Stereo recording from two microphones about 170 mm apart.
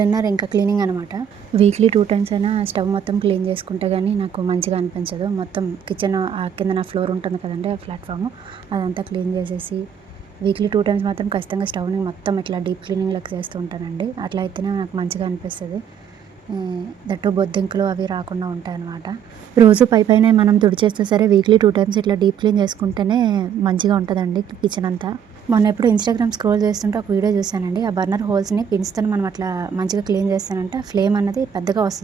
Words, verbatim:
Dinner ఇంకా cleaning అనమాట. Weekly two times అయినా స్టవ్ మొత్తం క్లీన్ చేసుకుంటే కానీ నాకు మంచిగా అనిపించదు. మొత్తం కిచెన్ ఆ కింద నా ఫ్లోర్ ఉంటుంది కదండి, ఆ ప్లాట్ఫామ్ అదంతా క్లీన్ చేసేసి వీక్లీ టూ టైమ్స్ మాత్రం ఖచ్చితంగా స్టవ్ని మొత్తం ఇట్లా డీప్ క్లీనింగ్లోకి చేస్తూ ఉంటానండి. అట్లా అయితేనే నాకు మంచిగా అనిపిస్తుంది. దట్టు బొద్దింకలు అవి రాకుండా ఉంటాయన్నమాట. రోజు పై పైన మనం తుడిచేస్తే సరే వీక్లీ టూ టైమ్స్ ఇట్లా డీప్ క్లీన్ చేసుకుంటేనే మంచిగా ఉంటుందండి కిచెన్ అంతా. మొన్న ఎప్పుడు ఇన్స్టాగ్రామ్ స్క్రోల్ చేస్తుంటే ఒక వీడియో చూసానండి. ఆ బర్నర్ హోల్స్ని పిన్స్తో మనం అట్లా మంచిగా క్లీన్ చేస్తానంటే ఫ్లేమ్ అన్నది పెద్దగా వస్తుంది.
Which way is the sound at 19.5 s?
10° right (ahead or behind).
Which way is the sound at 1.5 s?
40° right (ahead or behind).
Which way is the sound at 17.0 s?
25° right (ahead or behind).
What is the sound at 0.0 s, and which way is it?
A woman's voice, 25° right (ahead or behind).